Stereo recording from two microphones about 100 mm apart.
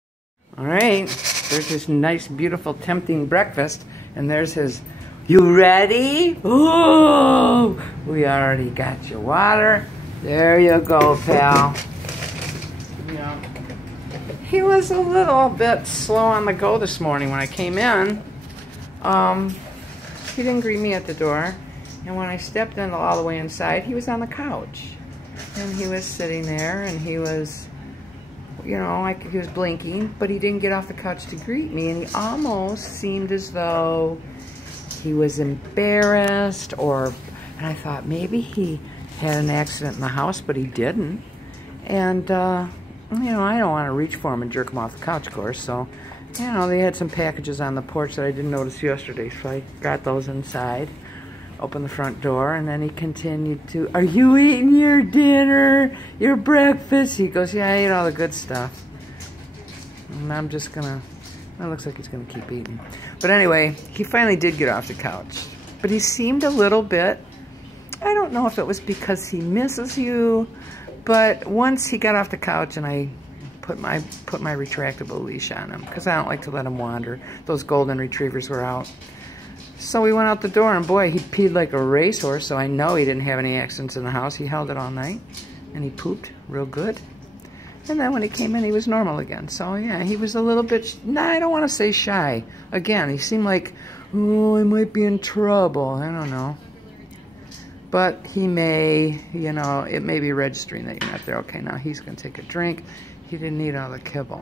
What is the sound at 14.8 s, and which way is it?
Speech, centre (ahead or behind).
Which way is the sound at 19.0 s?
25° left (ahead or behind).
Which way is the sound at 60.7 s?
30° left (ahead or behind).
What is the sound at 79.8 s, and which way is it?
Speech, 35° left (ahead or behind).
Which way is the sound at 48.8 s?
15° left (ahead or behind).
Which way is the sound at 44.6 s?
15° left (ahead or behind).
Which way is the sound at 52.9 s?
45° left (ahead or behind).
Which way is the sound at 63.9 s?
25° left (ahead or behind).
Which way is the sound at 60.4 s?
50° left (ahead or behind).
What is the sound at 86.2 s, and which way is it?
Speech, 30° left (ahead or behind).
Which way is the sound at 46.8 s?
50° left (ahead or behind).